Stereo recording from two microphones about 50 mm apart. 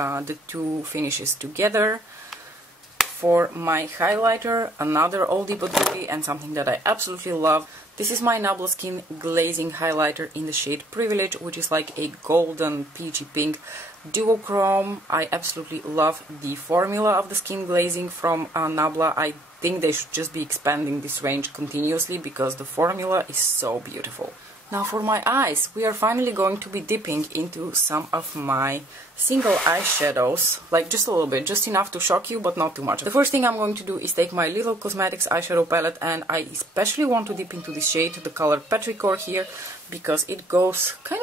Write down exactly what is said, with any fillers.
uh, the two finishes together. For my highlighter, another oldie but goodie and something that I absolutely love. This is my Nabla Skin Glazing Highlighter in the shade Privilege, which is like a golden peachy pink duochrome. I absolutely love the formula of the skin glazing from uh, Nabla. I think they should just be expanding this range continuously because the formula is so beautiful. Now for my eyes, we are finally going to be dipping into some of my single eyeshadows, like just a little bit, just enough to shock you, but not too much. The first thing I'm going to do is take my Little Cosmetics eyeshadow palette, and I especially want to dip into this shade, the color Petrichor here, because it goes kind of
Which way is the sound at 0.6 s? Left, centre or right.
Right.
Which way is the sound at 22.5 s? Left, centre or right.
Right.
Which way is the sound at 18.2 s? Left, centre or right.
Right.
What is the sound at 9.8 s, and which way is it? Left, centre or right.
Speech, right.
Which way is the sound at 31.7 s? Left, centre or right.
Right.